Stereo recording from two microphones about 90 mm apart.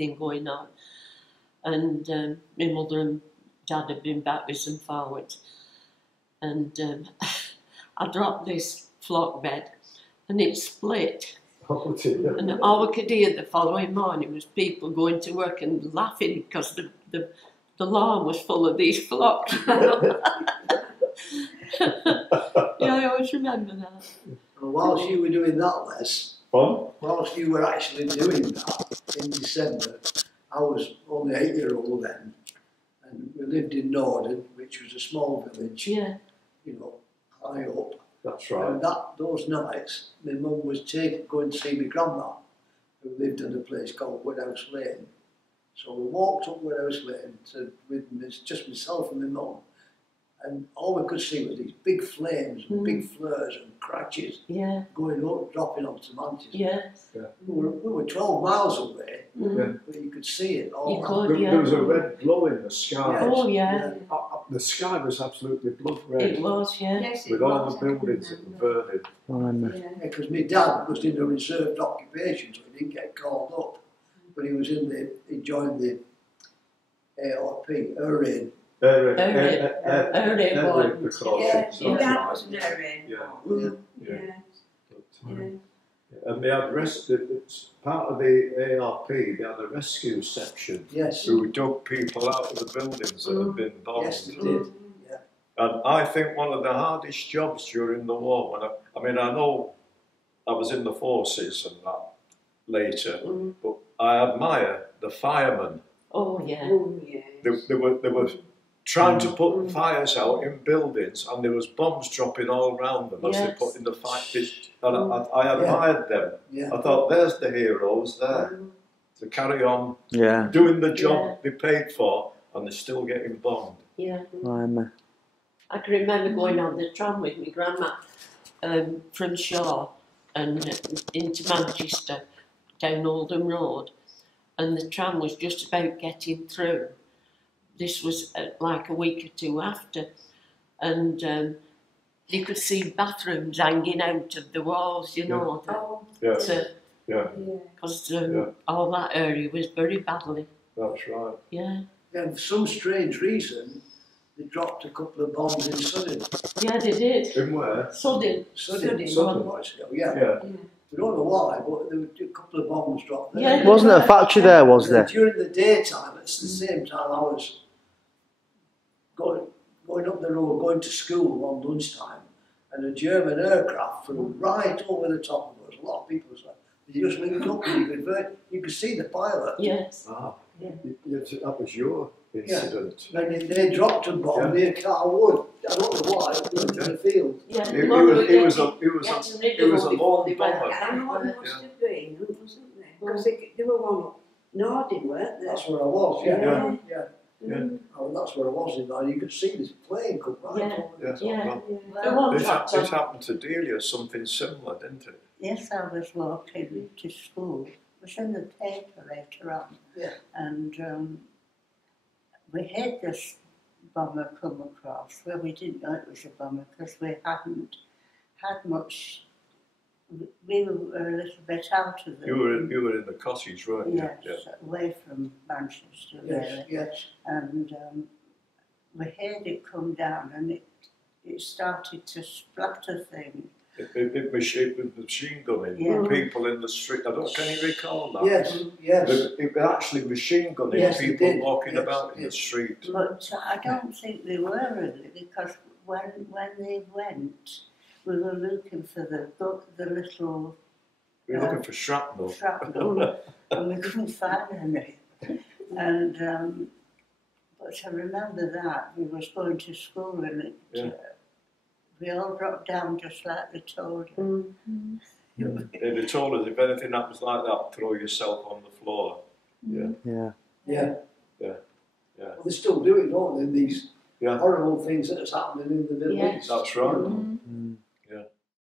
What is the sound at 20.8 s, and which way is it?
Cough, centre (ahead or behind).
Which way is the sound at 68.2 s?
20° right (ahead or behind).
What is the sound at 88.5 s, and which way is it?
Speech, 15° right (ahead or behind).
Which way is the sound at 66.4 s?
20° left (ahead or behind).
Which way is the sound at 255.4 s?
Centre (ahead or behind).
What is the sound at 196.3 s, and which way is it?
Speech, centre (ahead or behind).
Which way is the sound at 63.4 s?
15° left (ahead or behind).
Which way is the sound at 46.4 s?
Centre (ahead or behind).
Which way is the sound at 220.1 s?
5° right (ahead or behind).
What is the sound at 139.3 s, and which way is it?
Speech, centre (ahead or behind).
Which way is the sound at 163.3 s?
20° left (ahead or behind).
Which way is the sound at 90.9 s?
15° left (ahead or behind).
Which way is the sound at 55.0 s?
Centre (ahead or behind).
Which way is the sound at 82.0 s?
Centre (ahead or behind).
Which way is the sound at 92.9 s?
Centre (ahead or behind).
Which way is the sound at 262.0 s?
Centre (ahead or behind).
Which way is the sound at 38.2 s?
15° right (ahead or behind).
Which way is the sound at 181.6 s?
15° right (ahead or behind).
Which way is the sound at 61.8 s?
5° right (ahead or behind).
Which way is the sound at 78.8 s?
15° right (ahead or behind).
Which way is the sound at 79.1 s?
20° left (ahead or behind).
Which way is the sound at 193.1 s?
15° left (ahead or behind).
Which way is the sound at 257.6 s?
5° right (ahead or behind).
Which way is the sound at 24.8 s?
10° right (ahead or behind).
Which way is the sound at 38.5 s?
Centre (ahead or behind).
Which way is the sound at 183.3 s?
15° left (ahead or behind).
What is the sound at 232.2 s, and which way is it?
Speech, centre (ahead or behind).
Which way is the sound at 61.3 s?
15° left (ahead or behind).